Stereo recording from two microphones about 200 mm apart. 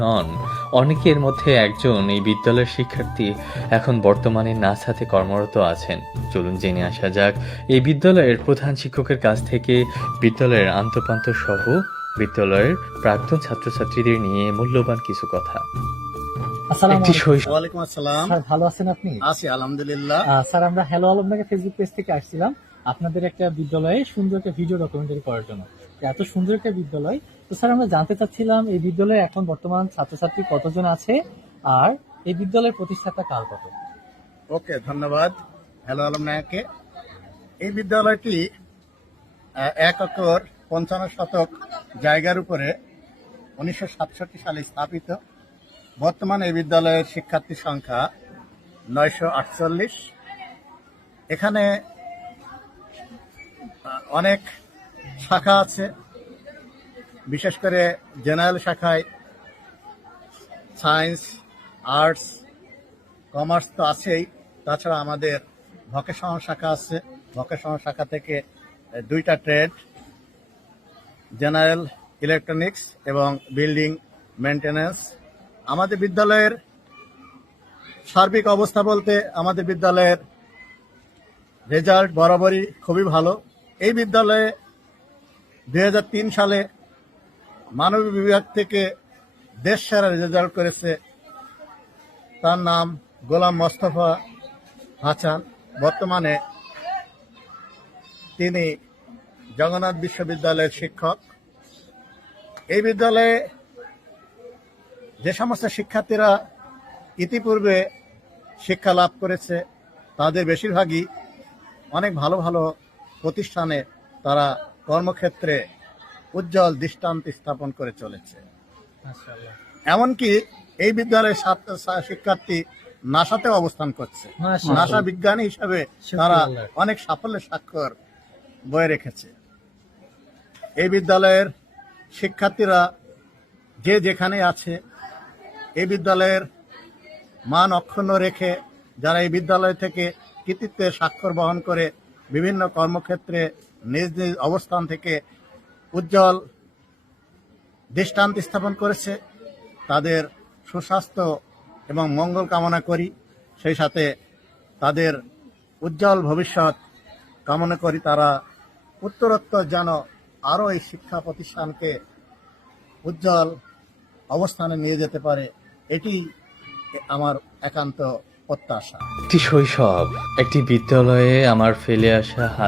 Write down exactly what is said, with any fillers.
নন। অনেকের মধ্যে একজন এই বিদ্যালয়ের শিক্ষার্থী এখন বর্তমানে নাসাতে কর্মরত আছেন। চলুন জেনে আসা যাক এই বিদ্যালয়ের প্রধান শিক্ষকের কাছ থেকে বিদ্যালয়ের আন্তঃপ্রান্ত সহ বিদ্যালয়ের প্রাক্তন ছাত্রছাত্রীদের নিয়ে মূল্যবান কিছু কথা। ওয়ালাইকুম আসসালাম স্যার, ভালো আছেন আপনি? আছি আলহামদুলিল্লাহ। স্যার, আমরা হ্যালো আলমনাকে ফেসবুক পেজ থেকে আসছিলাম আপনাদের একটা বিদ্যালয়ে সুন্দর একটা ভিডিও ডকুমেন্টারি করার জন্য। এত সুন্দর একটা বিদ্যালয়, তো স্যার আমরা জানতে চাচ্ছিলাম এই বিদ্যালয়ে এখন বর্তমান ছাত্রছাত্রী কতজন আছে আর এই বিদ্যালয়ের প্রতিষ্ঠাতা কাল কত? ওকে, ধন্যবাদ হ্যালো আলমনাকে। এই বিদ্যালয়টি এক একর পঞ্চান্ন শতক জায়গার উপরে উনিশশো সাতষট্টি সালে স্থাপিত। বর্তমানে এই বিদ্যালয়ের শিক্ষার্থী সংখ্যা নয়শো আটচল্লিশ। এখানে অনেক শাখা আছে, বিশেষ করে জেনারেল শাখায় সায়েন্স, আর্টস, কমার্স তো আছেই, তাছাড়া আমাদের ভোকেশনাল শাখা আছে। ভোকেশনাল শাখা থেকে দুইটা ট্রেড, জেনারেল ইলেকট্রনিক্স এবং বিল্ডিং মেইনটেনেন্স। আমাদের বিদ্যালয়ের সার্বিক অবস্থা বলতে আমাদের বিদ্যালয়ের রেজাল্ট বরাবরই খুবই ভালো। এই বিদ্যালয়ে দুই হাজার তিন সালে মানবিক বিভাগ থেকে দেশ সেরা রেজাল্ট করেছে, তার নাম গোলাম মোস্তফা হাসান। বর্তমানে তিনি জগন্নাথ বিশ্ববিদ্যালয়ের শিক্ষক। এই বিদ্যালয়ে যে সমস্ত শিক্ষার্থীরা ইতিপূর্বে শিক্ষা লাভ করেছে তাদের বেশিরভাগই অনেক ভালো ভালো প্রতিষ্ঠানে তারা কর্মক্ষেত্রে উজ্জ্বল দৃষ্টান্ত স্থাপন করে চলেছে। এমনকি এই বিদ্যালয়ের শিক্ষার্থী নাসাতে অবস্থান করছে, নাসা বিজ্ঞানী হিসাবে তারা অনেক সাফল্যের স্বাক্ষর বয়ে রেখেছে। এই বিদ্যালয়ের শিক্ষার্থীরা যে যেখানে আছে এই বিদ্যালয়ের মান অক্ষুণ্ণ রেখে যারা এই বিদ্যালয় থেকে কৃতিত্বের স্বাক্ষর বহন করে বিভিন্ন কর্মক্ষেত্রে নিজ নিজ অবস্থান থেকে উজ্জ্বল দৃষ্টান্ত স্থাপন করেছে, তাদের সুস্বাস্থ্য এবং মঙ্গল কামনা করি। সেই সাথে তাদের উজ্জ্বল ভবিষ্যৎ কামনা করি, তারা উত্তরোত্তর যেন আরও এই শিক্ষা প্রতিষ্ঠানকে উজ্জ্বল অবস্থানে নিয়ে যেতে পারে, এটি আমার একান্ত প্রত্যাশা। একটি শৈশব একটি বিদ্যালয়ে আমার ফেলে আসা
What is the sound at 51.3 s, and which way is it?
A man's voice, 5° left (ahead or behind).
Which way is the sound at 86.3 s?
10° left (ahead or behind).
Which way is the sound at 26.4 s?
35° right (ahead or behind).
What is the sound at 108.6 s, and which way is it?
A man's voice, centre (ahead or behind).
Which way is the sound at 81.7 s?
5° left (ahead or behind).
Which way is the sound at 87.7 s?
5° left (ahead or behind).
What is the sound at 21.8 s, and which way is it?
Speech, 40° right (ahead or behind).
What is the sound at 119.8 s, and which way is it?
A man's voice, centre (ahead or behind).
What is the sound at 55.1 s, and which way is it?
Speech, 10° left (ahead or behind).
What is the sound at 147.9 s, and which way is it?
A man's voice, centre (ahead or behind).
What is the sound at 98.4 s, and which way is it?
A man's voice, 10° left (ahead or behind).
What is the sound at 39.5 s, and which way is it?
A man's voice, 5° left (ahead or behind).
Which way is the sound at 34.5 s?
10° left (ahead or behind).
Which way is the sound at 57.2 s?
5° left (ahead or behind).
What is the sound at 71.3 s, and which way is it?
Speech, 10° left (ahead or behind).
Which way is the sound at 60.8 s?
5° left (ahead or behind).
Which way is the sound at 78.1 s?
Centre (ahead or behind).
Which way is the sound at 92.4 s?
10° left (ahead or behind).